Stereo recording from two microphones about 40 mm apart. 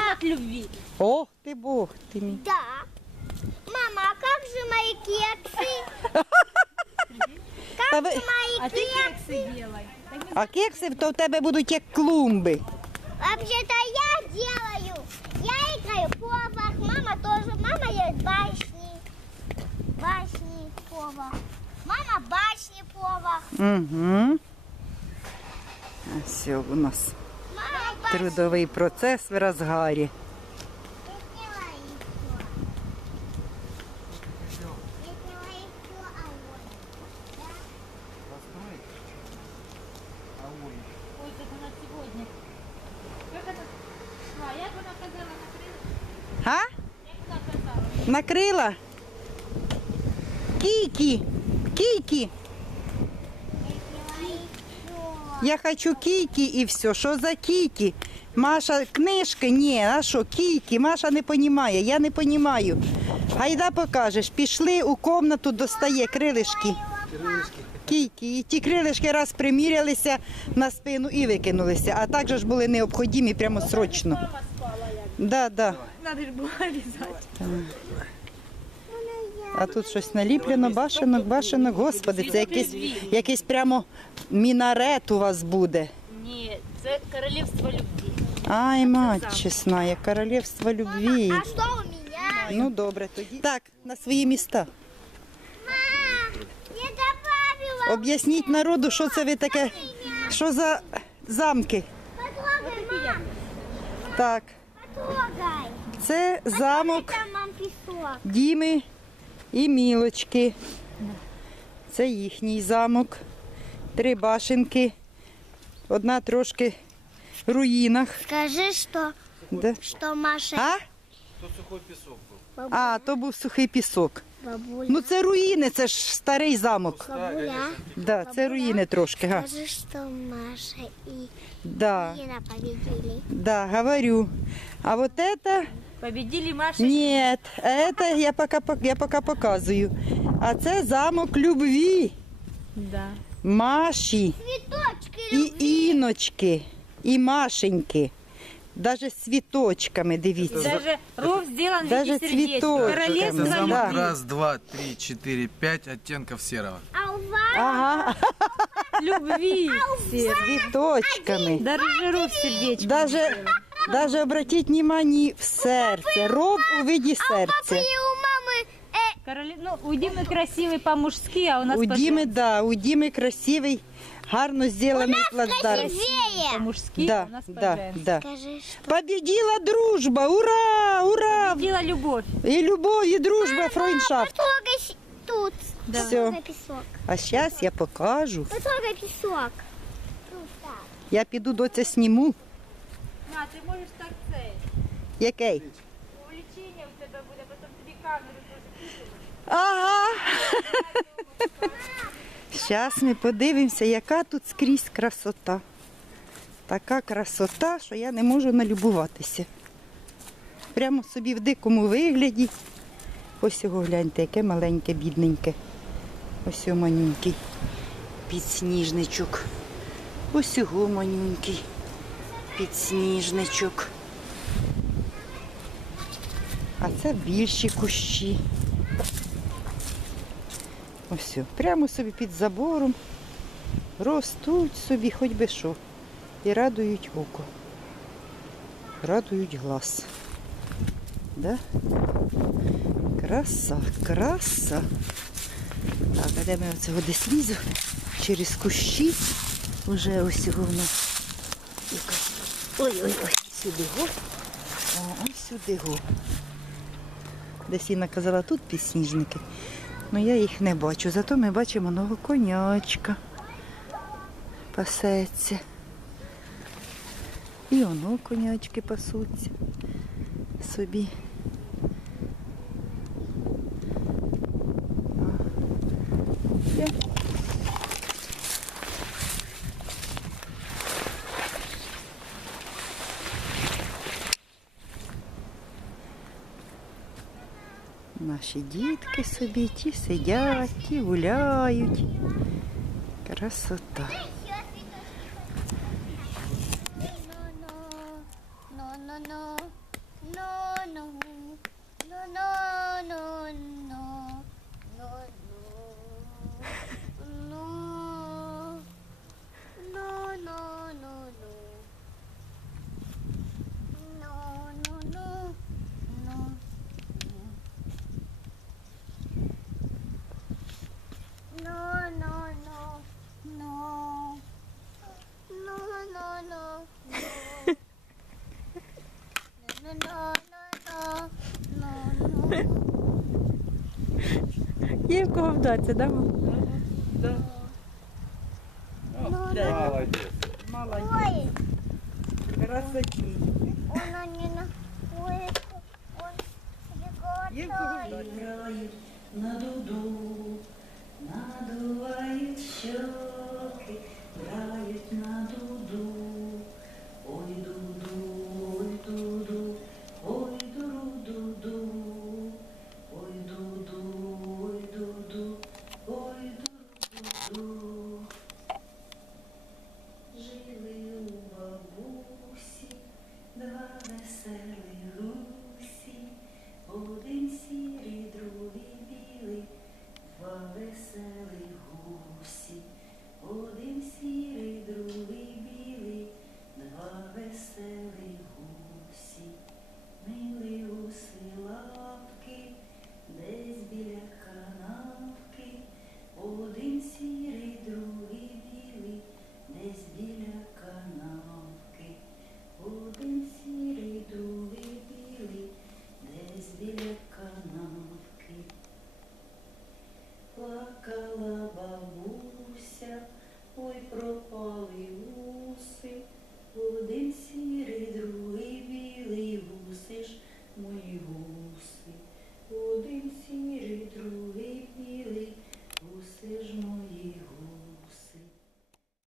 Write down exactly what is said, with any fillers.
от любви. О, ты бог, ты мой. Да. Мама, а как же мои кексы? Как же мои кексы? А кекси то в тебе будуть як клумби. Вообще-то я делаю. Я играю повар. Мама тоже. Мама есть башни. Башни повар. Мама башни повар. Угу. Все у нас мама, трудовий процес в розгарі. А? Накрила? Кики! Кики! Я хочу кики и все. Что за кики? Маша, книжка? Не, а что, кики? Маша не понимає, я не понимаю. Гайда покажеш. Пішли у комнату, достає крилишки. Кики. І ті крилишки раз примірялися на спину і викинулися. А також ж були необхідні прямо срочно. Да, да. Надо ж було в'язати. А тут щось наліплено, башенок, башенок. Господи, це якийсь, якийсь прямо мінарет у вас буде. Ні, це королівство любві. Ай, мать чесна, королівство любві. А що у мене? Ну, добре тоді. Так, на свої міста. Мам, не добавила. Об'ясніть народу, що це ви таке, що за замки. Потрогай, мам. Так. Потрогай. Це замок Діми і Мілочки. Це їхній замок. Три башенки. Одна трошки в руїнах. Скажи, що, да? Що Маша... А? То сухий пісок був. А, то був сухий пісок. Бабуля. Ну це руїни, це ж старий замок. Бабуля. Да, це руїни трошки. Скажи, що Маша і да. Ліна победили. Да, говорю. А вот это... Победили Маша? Нет, это я пока, я пока показываю. А це замок любви. Да. Маші. Цвіточки любви. І Іночки. І Машеньки. Даже с цветочками, дивіться. Даже ров сделан в виде сердечка. Замок раз, два, три, четыре, пять оттенков серого. А у вас? Ага. Любви. С цветочками. Даже ров сердечка. Даже, даже обратить внимание в сердце. Ров у виде сердца. Королі... Ну, у Діми красивий по-мужски, а у нас у Діми, да, у Діми красивий, гарно зроблений плацдарм. По-мужски, да, у нас да, да. Скажи, что... Победила дружба, ура, ура! Победила любовь. И любовь, и дружба, фройндшафт. Потрогай тут. Да. Все. Песок. А сейчас я покажу. Потрогай песок. Я піду, доця, сніму. На, ти можеш так цей. Який? Увлечення у тебе буде, потім тобі камеру. Ага. Зараз ми подивимося, яка тут скрізь красота. Така красота, що я не можу налюбуватися. Прямо собі в дикому вигляді. Ось його гляньте, яке маленьке, бідненьке. Ось його манюнький підсніжничок. Ось його манюнький підсніжничок. А це більші кущі. Ось, прямо собі під забором ростуть собі, хоч би що. І радують око. Радують глаз. Да? Краса, краса. Так, а де ми оцього десь лізу? Через кущі. Уже ось його воно. Ой-ой-ой, сюди го. О, ось сюди го. Десь Інна казала, тут підсніжники. Ну я їх не бачу. Зато ми бачимо нового конячка. Пасеться. І воно конячки пасуться собі. Є. Наші дітки собі, ті сидять, ті гуляють. Красота. Є в кого вдаться, да? Да. Молодець. Молодець. Красоті. Є в кого вдаться. На дуду, надувають щоки, грають на дуду. Ой, дуду, ой, дуду, ой, дуду-дуду. Ой, дуду, ой, дуду, ой, дуду-дуду. Жили у бабусі два веселі гусі, один сірий, другий білий, два веселі гусі, один сірий, другий білий, два веселі гусі. Мили гуси лапки, десь біля канавки, один сірий, другий білий, десь біля канавки, один сірий, другий білий, десь біля канавки. Плакала бабуся, ой, пропали гуси, один сірий, другий білий, гуси ж мої гуси. Один сірий, другий білий, гуси ж мої гуси.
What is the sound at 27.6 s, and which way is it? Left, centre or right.
Children playing, centre.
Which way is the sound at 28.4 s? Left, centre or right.
Centre.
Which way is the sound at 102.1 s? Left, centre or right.
Centre.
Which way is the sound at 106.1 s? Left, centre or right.
Centre.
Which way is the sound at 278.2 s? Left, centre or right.
Centre.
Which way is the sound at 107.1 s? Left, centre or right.
Right.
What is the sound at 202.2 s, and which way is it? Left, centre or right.
Children playing, centre.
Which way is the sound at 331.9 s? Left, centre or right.
Centre.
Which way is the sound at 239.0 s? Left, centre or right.
Centre.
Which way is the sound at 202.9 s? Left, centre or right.
Centre.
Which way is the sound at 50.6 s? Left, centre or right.
Centre.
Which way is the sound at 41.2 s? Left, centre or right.
Centre.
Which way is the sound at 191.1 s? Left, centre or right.
Centre.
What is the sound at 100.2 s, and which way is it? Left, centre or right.
A woman's voice, centre.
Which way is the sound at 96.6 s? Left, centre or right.
Right.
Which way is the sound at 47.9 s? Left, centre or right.
Centre.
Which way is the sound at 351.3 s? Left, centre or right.
Centre.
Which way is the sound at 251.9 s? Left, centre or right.
Centre.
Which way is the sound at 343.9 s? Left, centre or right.
Centre.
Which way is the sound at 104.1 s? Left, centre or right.
Centre.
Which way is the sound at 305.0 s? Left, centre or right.
Centre.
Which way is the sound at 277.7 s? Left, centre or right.
Centre.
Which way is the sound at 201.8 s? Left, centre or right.
Centre.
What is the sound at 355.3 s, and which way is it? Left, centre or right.
Music, centre.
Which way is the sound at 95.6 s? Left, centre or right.
Right.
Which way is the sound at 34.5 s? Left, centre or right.
Centre.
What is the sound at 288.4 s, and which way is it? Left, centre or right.
Speech, centre.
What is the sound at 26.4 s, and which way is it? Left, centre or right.
Speech, centre.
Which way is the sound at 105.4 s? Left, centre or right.
Right.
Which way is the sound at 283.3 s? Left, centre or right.
Centre.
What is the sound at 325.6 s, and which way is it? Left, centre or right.
Child singing, centre.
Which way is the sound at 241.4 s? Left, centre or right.
Centre.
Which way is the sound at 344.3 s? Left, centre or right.
Centre.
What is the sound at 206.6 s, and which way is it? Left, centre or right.
Speech, centre.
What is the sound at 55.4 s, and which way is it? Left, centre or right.
Speech, centre.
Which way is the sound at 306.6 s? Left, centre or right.
Left.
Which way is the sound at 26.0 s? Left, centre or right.
Centre.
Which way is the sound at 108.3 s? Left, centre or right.
Centre.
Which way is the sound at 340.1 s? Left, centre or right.
Centre.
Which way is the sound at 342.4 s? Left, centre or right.
Centre.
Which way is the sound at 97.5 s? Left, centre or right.
Centre.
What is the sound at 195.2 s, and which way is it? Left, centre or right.
Speech, centre.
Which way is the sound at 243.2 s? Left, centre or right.
Centre.